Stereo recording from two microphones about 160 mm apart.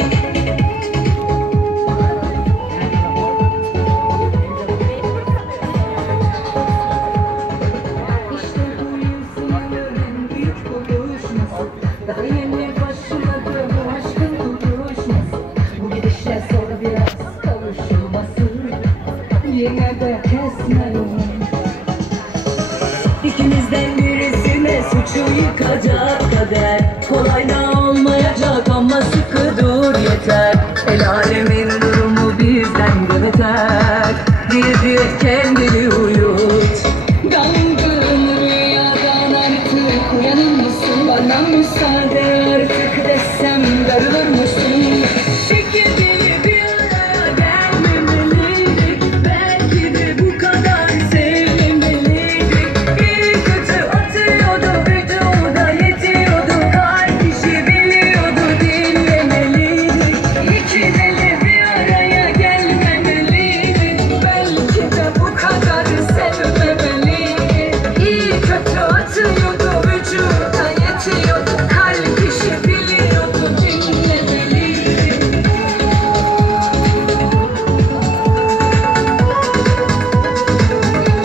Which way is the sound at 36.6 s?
50° left (ahead or behind).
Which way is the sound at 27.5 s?
5° left (ahead or behind).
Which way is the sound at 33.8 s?
5° left (ahead or behind).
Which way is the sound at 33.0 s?
35° left (ahead or behind).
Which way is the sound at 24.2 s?
15° left (ahead or behind).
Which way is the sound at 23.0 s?
10° right (ahead or behind).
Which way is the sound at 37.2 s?
40° left (ahead or behind).